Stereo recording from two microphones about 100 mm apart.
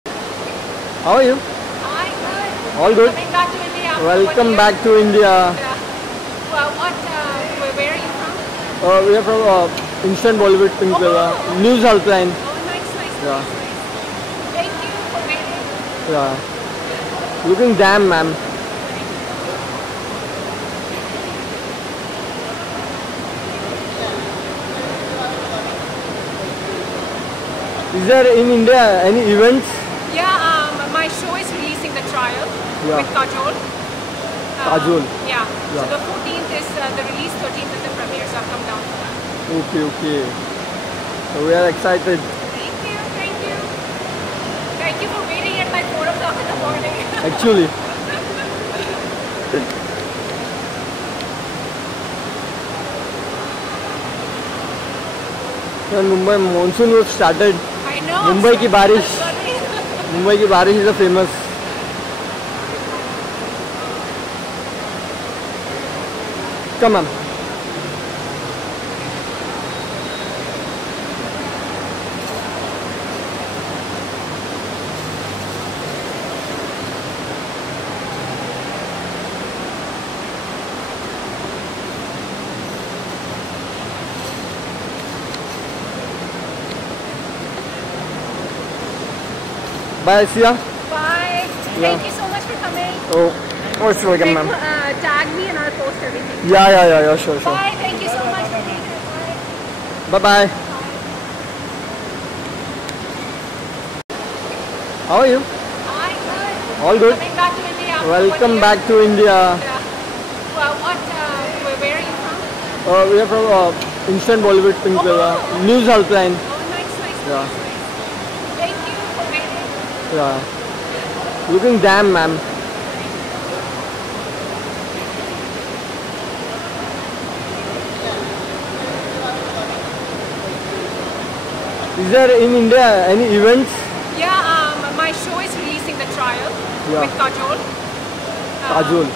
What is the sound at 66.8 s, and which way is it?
Speech, 20° left (ahead or behind).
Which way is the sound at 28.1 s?
15° left (ahead or behind).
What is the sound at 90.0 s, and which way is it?
Speech, 10° left (ahead or behind).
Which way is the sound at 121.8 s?
10° left (ahead or behind).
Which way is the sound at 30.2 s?
5° left (ahead or behind).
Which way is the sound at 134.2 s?
5° left (ahead or behind).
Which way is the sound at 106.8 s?
15° left (ahead or behind).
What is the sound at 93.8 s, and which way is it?
Speech, 20° right (ahead or behind).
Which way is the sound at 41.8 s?
10° left (ahead or behind).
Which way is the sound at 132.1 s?
15° left (ahead or behind).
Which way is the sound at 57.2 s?
15° left (ahead or behind).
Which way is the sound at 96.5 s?
15° right (ahead or behind).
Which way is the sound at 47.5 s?
15° left (ahead or behind).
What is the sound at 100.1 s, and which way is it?
Speech, 10° left (ahead or behind).